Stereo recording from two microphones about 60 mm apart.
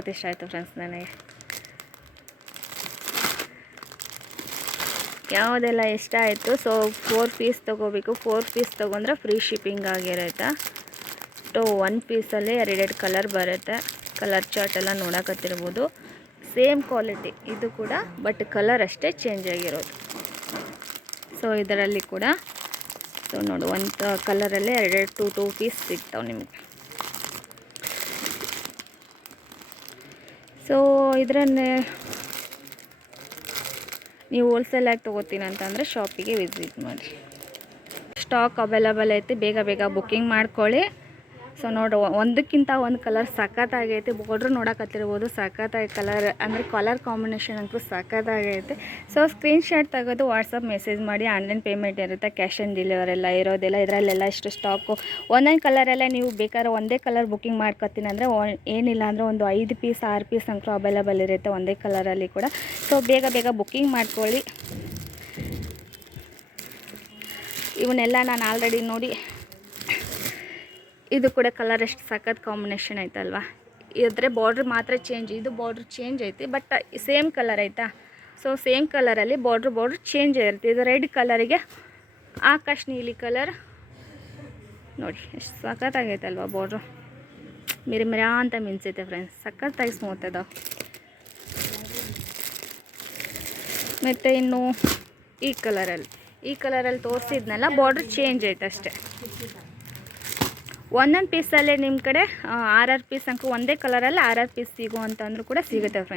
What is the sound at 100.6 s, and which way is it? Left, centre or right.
Speech, right.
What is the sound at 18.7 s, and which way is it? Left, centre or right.
Speech, right.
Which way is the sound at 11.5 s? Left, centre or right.
Right.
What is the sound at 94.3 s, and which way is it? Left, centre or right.
Speech, centre.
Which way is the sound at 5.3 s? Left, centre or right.
Right.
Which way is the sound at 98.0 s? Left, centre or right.
Right.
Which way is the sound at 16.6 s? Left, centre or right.
Right.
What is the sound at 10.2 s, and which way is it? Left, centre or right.
Speech, centre.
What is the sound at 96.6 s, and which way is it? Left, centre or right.
Speech, centre.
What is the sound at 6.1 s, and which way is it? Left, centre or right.
Speech, right.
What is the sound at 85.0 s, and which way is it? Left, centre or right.
Speech, right.